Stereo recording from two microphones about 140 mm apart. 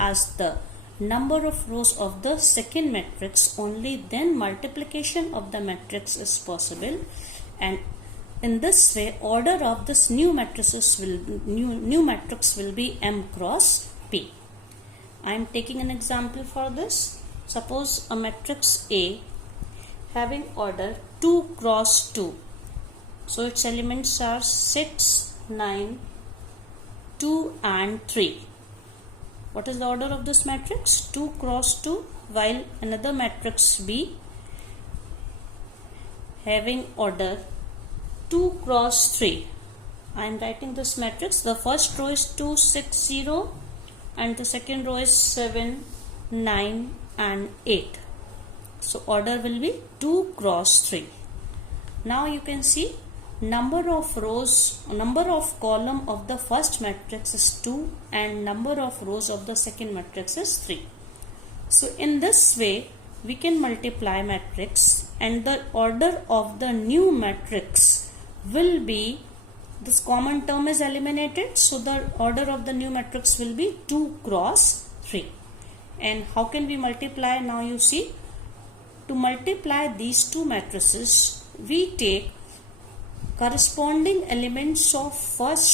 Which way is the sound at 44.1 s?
50° left (ahead or behind).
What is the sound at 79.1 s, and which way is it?
A woman's voice, 55° left (ahead or behind).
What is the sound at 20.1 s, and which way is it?
Speech, 35° left (ahead or behind).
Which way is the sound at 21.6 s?
45° left (ahead or behind).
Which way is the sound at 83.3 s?
60° left (ahead or behind).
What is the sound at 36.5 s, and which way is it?
A woman's voice, 50° left (ahead or behind).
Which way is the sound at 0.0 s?
60° left (ahead or behind).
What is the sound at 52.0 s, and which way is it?
A woman's voice, 60° left (ahead or behind).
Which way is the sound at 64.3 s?
55° left (ahead or behind).